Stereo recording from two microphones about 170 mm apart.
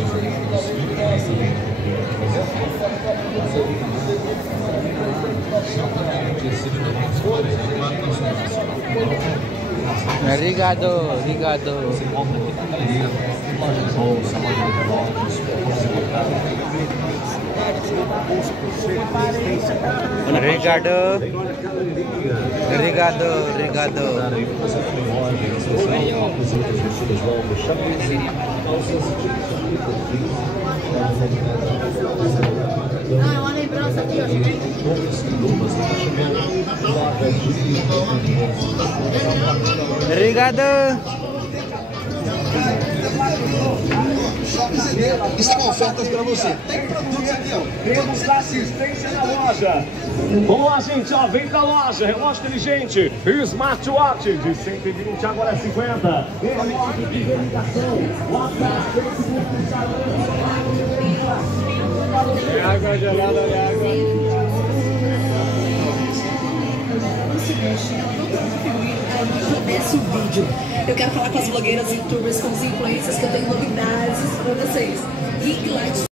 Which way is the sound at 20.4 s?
10° right (ahead or behind).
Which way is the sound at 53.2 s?
30° right (ahead or behind).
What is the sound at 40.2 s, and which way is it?
Speech, 5° left (ahead or behind).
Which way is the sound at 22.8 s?
20° right (ahead or behind).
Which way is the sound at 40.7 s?
15° right (ahead or behind).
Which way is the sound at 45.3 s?
60° right (ahead or behind).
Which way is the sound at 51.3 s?
65° right (ahead or behind).